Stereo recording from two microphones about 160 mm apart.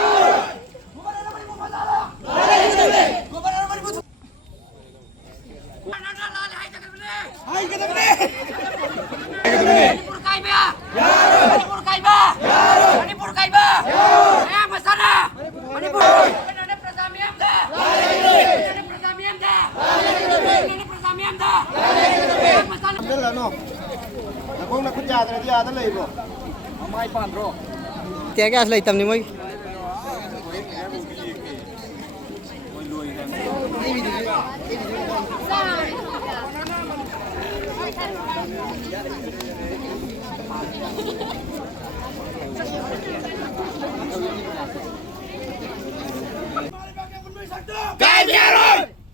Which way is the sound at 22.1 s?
40° right (ahead or behind).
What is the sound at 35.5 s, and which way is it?
Speech, 5° right (ahead or behind).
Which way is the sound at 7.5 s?
45° left (ahead or behind).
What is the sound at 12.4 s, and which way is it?
Crowd, 50° left (ahead or behind).